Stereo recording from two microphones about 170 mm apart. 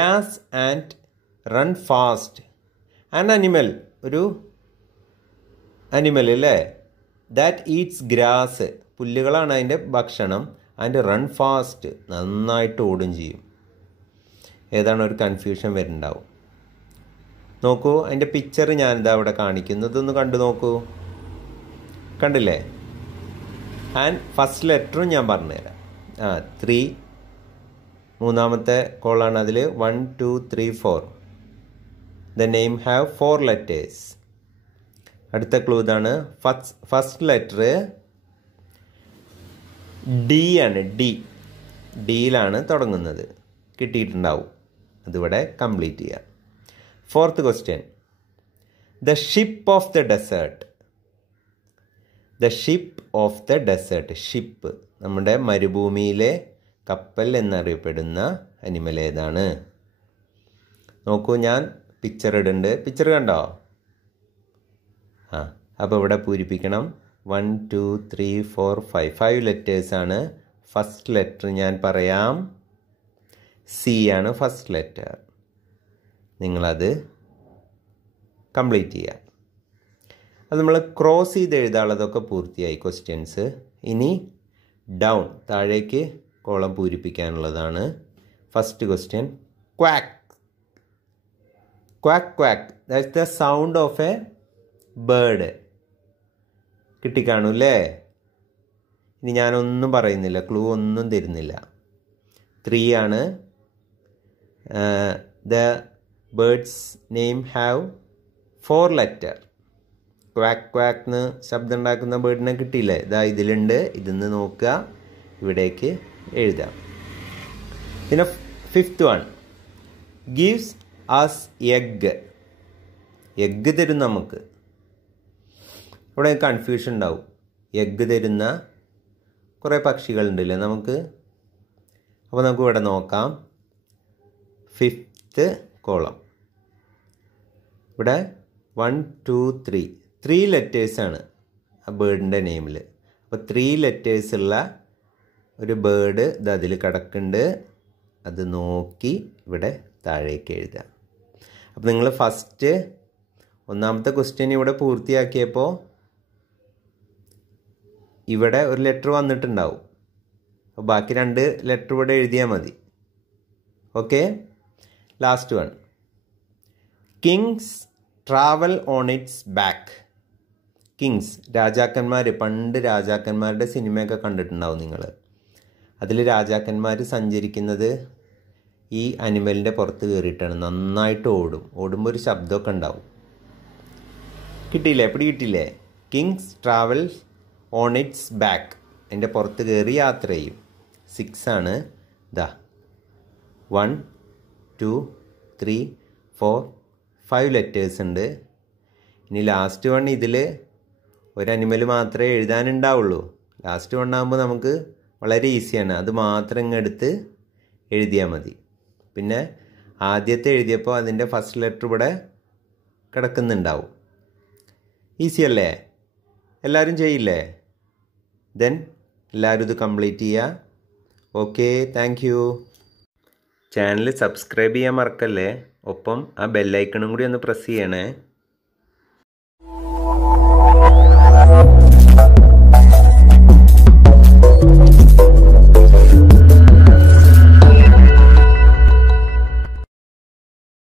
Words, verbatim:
dance and run fast. An animal, ഒരു animal അല്ലേ, that eats grass, പുല്ലുകളാണ് അതിൻ്റെ ഭക്ഷണം, and run fast, നന്നായിട്ട് ഓടും ചെയ്യും. ഏതാണ് ഒരു കൺഫ്യൂഷൻ വരുന്നുണ്ടാവും. നോക്കൂ, അതിൻ്റെ പിക്ചർ ഞാനിതാ അവിടെ കാണിക്കുന്നത്, ഒന്ന് കണ്ടു നോക്കൂ. കണ്ടില്ലേ? ആൻഡ് ഫസ്റ്റ് ലെറ്ററും ഞാൻ പറഞ്ഞുതരാം. ആ ത്രീ മൂന്നാമത്തെ കോളാണ് അതിൽ. One two three four. The name have four letters. അടുത്ത ക്ലൂ ഇതാണ്. ഫസ്റ്റ് ഫസ്റ്റ് ലെറ്റർ ഡി ആണ്. ഡി ഡിയിലാണ് തുടങ്ങുന്നത്. കിട്ടിയിട്ടുണ്ടാവും. അതിവിടെ കംപ്ലീറ്റ് ചെയ്യാം. Fourth question. The ship of the desert. The ship of the desert. Ship നമ്മുടെ മരുഭൂമിയിലെ കപ്പൽ എന്നറിയപ്പെടുന്ന അനിമൽ ഏതാണ്? നോക്കൂ, ഞാൻ പിക്ചർ ഇടുന്നുണ്ട്. പിക്ചർ കണ്ടോ? ആ അപ്പോൾ ഇവിടെ പൂരിപ്പിക്കണം. One two three four five five ലെറ്റേഴ്സാണ്. First letter ഞാൻ പറയാം. സി ആണ് ഫസ്റ്റ് ലെറ്റർ. നിങ്ങളത് കംപ്ലീറ്റ് ചെയ്യുക. അത് നമ്മൾ ക്രോസ് ചെയ്ത് എഴുതാനുള്ളതൊക്കെ പൂർത്തിയായി ക്വസ്റ്റ്യൻസ്. ഇനി ഡൗൺ താഴേക്ക് column പൂരിപ്പിക്കാനുള്ളതാണ്. First question. Quack. Quack quack that's the sound of A bird. കിട്ടിക്കാണൂല്ലേ? ഇനി ഞാനൊന്നും പറയുന്നില്ല, ക്ലൂ ഒന്നും തരുന്നില്ല. ത്രീ ആണ്. The birds name have four letter. Quack ക്വാക്ന്ന് ശബ്ദം ഉണ്ടാക്കുന്ന ബേർഡിനെ കിട്ടിയില്ലേ? ഇതാ ഇതിലുണ്ട്. ഇതിന്ന് നോക്കുക, ഇവിടേക്ക് എഴുതാം. പിന്നെ fifth one. Gives us egg. Egg തരും നമുക്ക്. ഇവിടെ കൺഫ്യൂഷൻ ഉണ്ടാവും. എഗ്ഗ് തരുന്ന കുറേ പക്ഷികളുണ്ടല്ലേ നമുക്ക്. അപ്പോൾ നമുക്ക് ഇവിടെ നോക്കാം. ഫിഫ്ത്ത് കോളം ഇവിടെ വൺ ടു ത്രീ ത്രീ ലെറ്റേഴ്സാണ് ആ ബേർഡിൻ്റെ നെയിമിൽ. അപ്പോൾ ത്രീ ലെറ്റേഴ്സുള്ള ഒരു ബേർഡ് ഇത് അതിൽ കിടക്കുന്നുണ്ട്. അത് നോക്കി ഇവിടെ താഴേക്ക് എഴുതാം. അപ്പോൾ നിങ്ങൾ ഫസ്റ്റ് ഒന്നാമത്തെ ക്വസ്റ്റ്യൻ ഇവിടെ പൂർത്തിയാക്കിയപ്പോൾ ഇവിടെ ഒരു ലെറ്റർ വന്നിട്ടുണ്ടാവും. അപ്പോൾ ബാക്കി രണ്ട് ലെറ്റർ ഇവിടെ എഴുതിയാൽ മതി. Okay. Last one. Kings travel on its back. Kings രാജാക്കന്മാർ. പണ്ട് രാജാക്കന്മാരുടെ സിനിമയൊക്കെ കണ്ടിട്ടുണ്ടാവും നിങ്ങൾ. അതിൽ രാജാക്കന്മാർ സഞ്ചരിക്കുന്നത് ഈ അനിമലിൻ്റെ പുറത്ത് കയറിയിട്ടാണ്. നന്നായിട്ട് ഓടും. ഓടുമ്പോൾ ഒരു ശബ്ദമൊക്കെ ഉണ്ടാവും. കിട്ടിയില്ലേ? എപ്പിടി കിട്ടിയില്ലേ? Kings travel on its back. അതിൻ്റെ പുറത്ത് കയറി യാത്ര ചെയ്യും. സിക്സ് ആണ്. ദാ one two three four five letters ഉണ്ട്. ഇനി ലാസ്റ്റ് വൺ ഇതിൽ ഒരു അനിമൽ മാത്രമേ എഴുതാനുണ്ടാവുള്ളൂ. ലാസ്റ്റ് വൺ ആകുമ്പോൾ നമുക്ക് വളരെ ഈസിയാണ്. അത് മാത്രം ഇങ്ങ് എടുത്ത് എഴുതിയാൽ മതി. പിന്നെ ആദ്യത്തെ എഴുതിയപ്പോൾ അതിൻ്റെ ഫസ്റ്റ് ലെറ്റർ ഇവിടെ കിടക്കുന്നുണ്ടാവും. ഈസി അല്ലേ? എല്ലാവരും ചെയ്യില്ലേ? ദെൻ എല്ലാവരും ഇത് കംപ്ലീറ്റ് ചെയ്യുക. Okay, thank you. Channel subscribe ചെയ്യാൻ മറക്കല്ലേ. ഒപ്പം ആ ബെല്ലൈക്കണും കൂടി ഒന്ന് പ്രസ് ചെയ്യണേ.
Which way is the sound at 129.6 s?
20° right (ahead or behind).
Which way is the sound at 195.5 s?
25° right (ahead or behind).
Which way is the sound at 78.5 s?
20° right (ahead or behind).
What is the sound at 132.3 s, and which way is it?
Speech, 20° right (ahead or behind).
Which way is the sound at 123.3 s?
20° right (ahead or behind).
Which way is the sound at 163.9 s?
20° right (ahead or behind).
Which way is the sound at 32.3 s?
25° right (ahead or behind).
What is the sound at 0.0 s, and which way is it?
Speech, 25° right (ahead or behind).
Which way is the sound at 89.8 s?
20° right (ahead or behind).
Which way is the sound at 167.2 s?
20° right (ahead or behind).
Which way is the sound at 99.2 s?
20° right (ahead or behind).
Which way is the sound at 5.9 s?
25° right (ahead or behind).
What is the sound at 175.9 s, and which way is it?
Speech, 25° right (ahead or behind).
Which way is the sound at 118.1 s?
25° right (ahead or behind).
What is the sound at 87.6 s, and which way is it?
Speech, 25° right (ahead or behind).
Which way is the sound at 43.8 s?
25° right (ahead or behind).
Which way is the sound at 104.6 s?
20° right (ahead or behind).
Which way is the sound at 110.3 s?
20° right (ahead or behind).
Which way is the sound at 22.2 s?
25° right (ahead or behind).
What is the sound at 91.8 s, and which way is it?
Speech, 20° right (ahead or behind).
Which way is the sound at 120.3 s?
20° right (ahead or behind).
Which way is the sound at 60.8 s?
20° right (ahead or behind).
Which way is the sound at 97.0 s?
20° right (ahead or behind).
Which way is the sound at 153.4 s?
20° right (ahead or behind).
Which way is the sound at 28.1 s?
25° right (ahead or behind).